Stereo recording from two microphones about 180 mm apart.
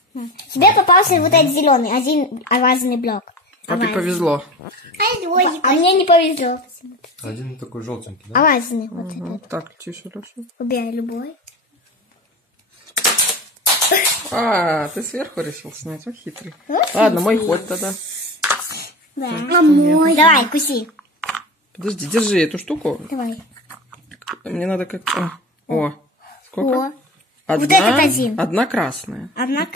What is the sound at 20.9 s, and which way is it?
Speech, centre (ahead or behind).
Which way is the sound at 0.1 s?
55° left (ahead or behind).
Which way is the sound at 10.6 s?
55° left (ahead or behind).